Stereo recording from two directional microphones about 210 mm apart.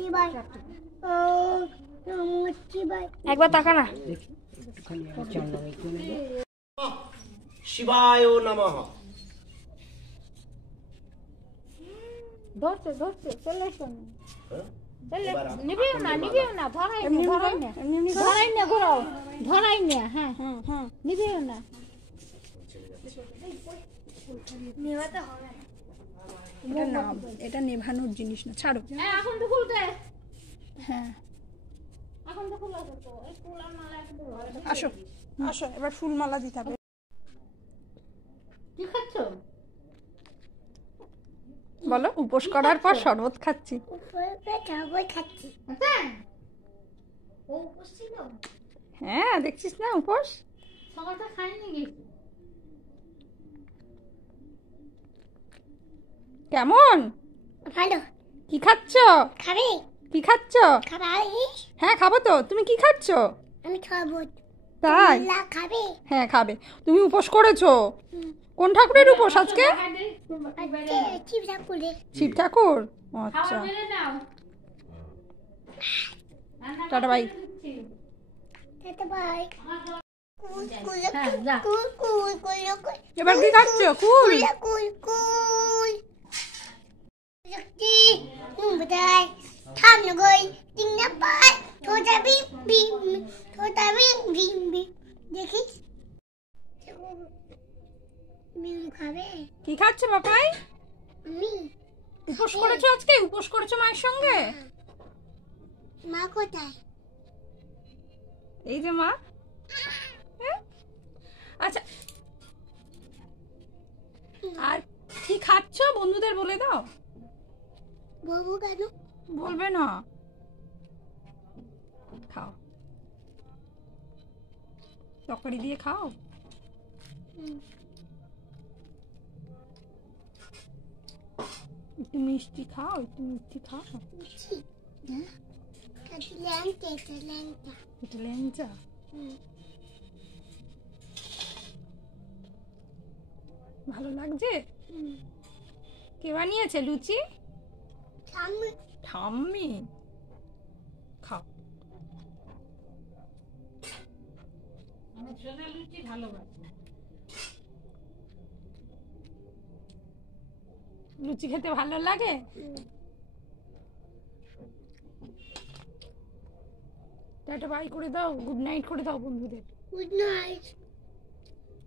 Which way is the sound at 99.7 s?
20° left (ahead or behind).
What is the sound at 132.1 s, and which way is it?
A child's voice, 20° left (ahead or behind).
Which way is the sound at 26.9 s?
45° left (ahead or behind).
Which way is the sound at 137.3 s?
15° left (ahead or behind).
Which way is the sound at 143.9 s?
20° left (ahead or behind).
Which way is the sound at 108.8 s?
15° left (ahead or behind).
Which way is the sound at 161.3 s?
20° left (ahead or behind).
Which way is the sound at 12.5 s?
10° left (ahead or behind).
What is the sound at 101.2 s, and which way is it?
A child's voice, 10° left (ahead or behind).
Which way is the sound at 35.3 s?
25° left (ahead or behind).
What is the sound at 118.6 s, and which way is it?
Speech, 20° left (ahead or behind).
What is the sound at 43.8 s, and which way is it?
A child's voice, 10° left (ahead or behind).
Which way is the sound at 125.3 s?
25° left (ahead or behind).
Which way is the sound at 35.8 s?
15° left (ahead or behind).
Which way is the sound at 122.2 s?
20° left (ahead or behind).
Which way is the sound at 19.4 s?
30° left (ahead or behind).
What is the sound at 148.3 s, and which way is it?
A woman's voice, 15° left (ahead or behind).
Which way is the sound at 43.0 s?
Centre (ahead or behind).